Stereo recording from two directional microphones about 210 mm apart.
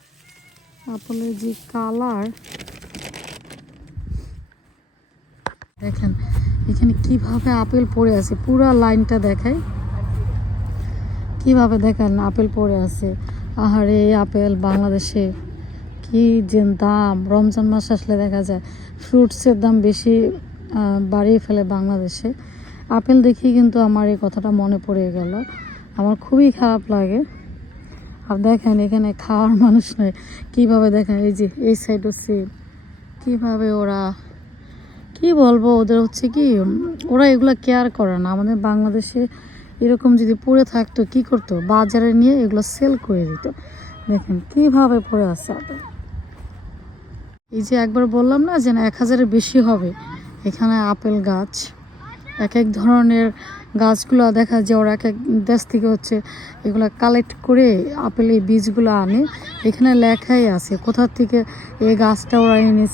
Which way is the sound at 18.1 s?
90° left.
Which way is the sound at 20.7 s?
90° left.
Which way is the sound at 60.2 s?
15° right (ahead or behind).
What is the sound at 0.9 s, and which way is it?
Speech, centre (ahead or behind).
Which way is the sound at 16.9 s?
90° left.